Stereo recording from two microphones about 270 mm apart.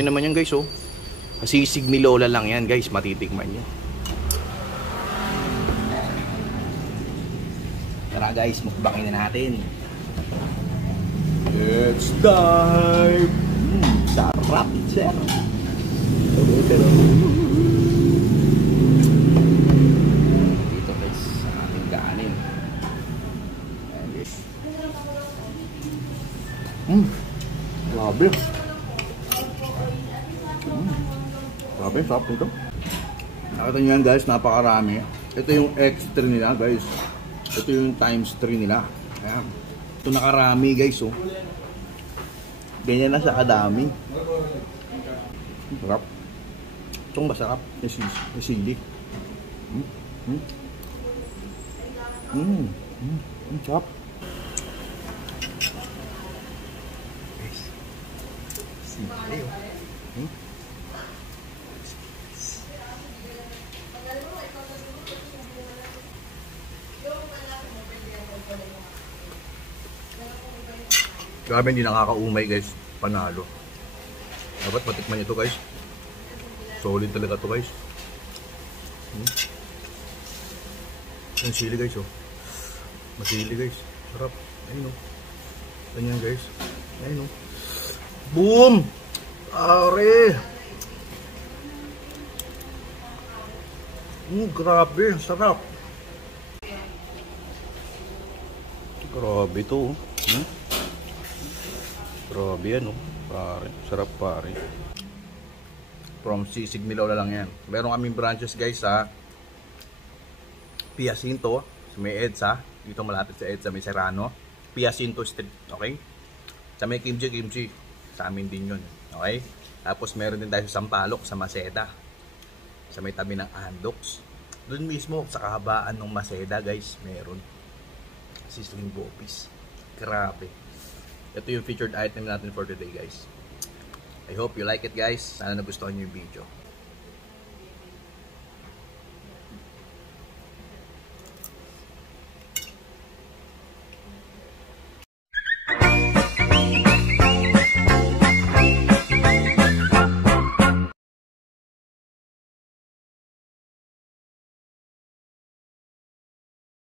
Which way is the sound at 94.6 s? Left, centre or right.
Centre.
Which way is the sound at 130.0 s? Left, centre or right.
Centre.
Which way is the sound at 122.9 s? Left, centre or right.
Centre.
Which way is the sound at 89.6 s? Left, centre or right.
Centre.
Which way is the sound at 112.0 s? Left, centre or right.
Centre.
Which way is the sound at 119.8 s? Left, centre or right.
Centre.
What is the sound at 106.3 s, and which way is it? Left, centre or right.
Speech, centre.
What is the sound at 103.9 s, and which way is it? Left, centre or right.
Speech, centre.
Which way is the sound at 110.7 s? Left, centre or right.
Centre.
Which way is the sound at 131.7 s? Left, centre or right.
Centre.